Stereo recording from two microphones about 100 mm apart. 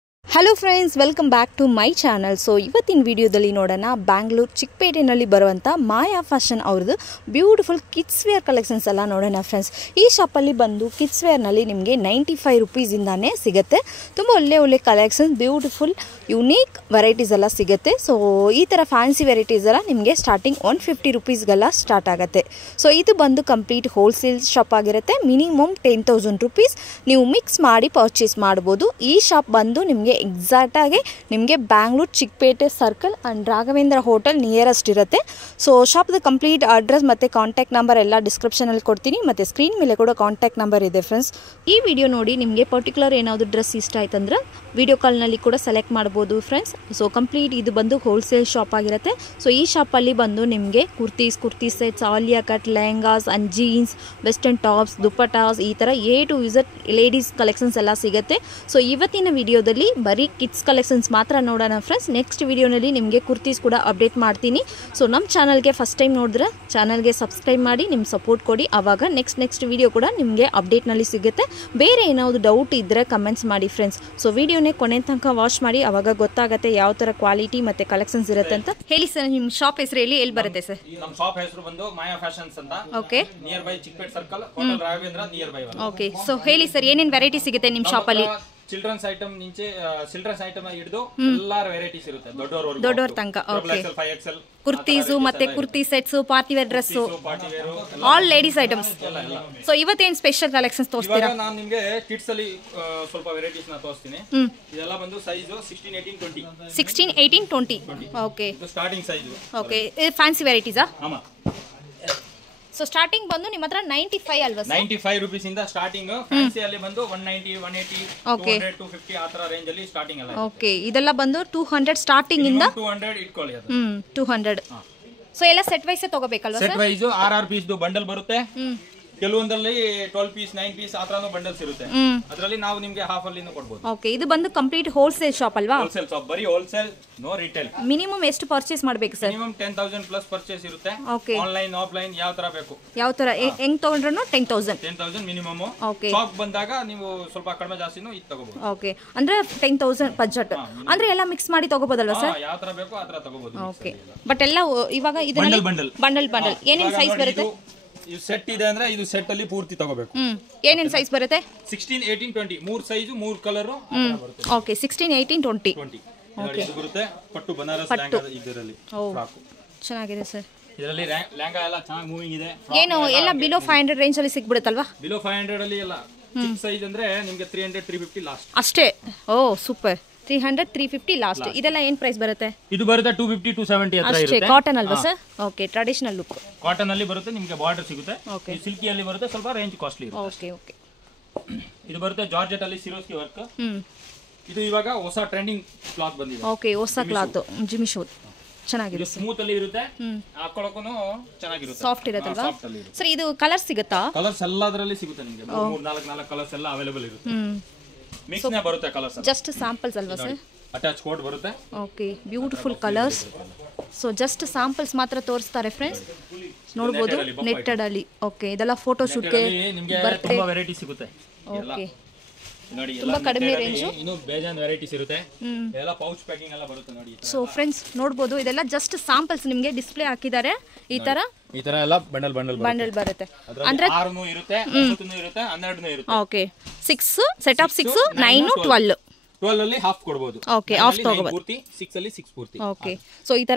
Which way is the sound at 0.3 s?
40° left (ahead or behind).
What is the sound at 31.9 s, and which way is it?
A woman's voice, 5° left (ahead or behind).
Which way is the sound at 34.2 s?
20° left (ahead or behind).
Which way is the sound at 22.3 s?
25° left (ahead or behind).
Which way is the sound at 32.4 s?
20° left (ahead or behind).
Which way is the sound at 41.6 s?
60° left (ahead or behind).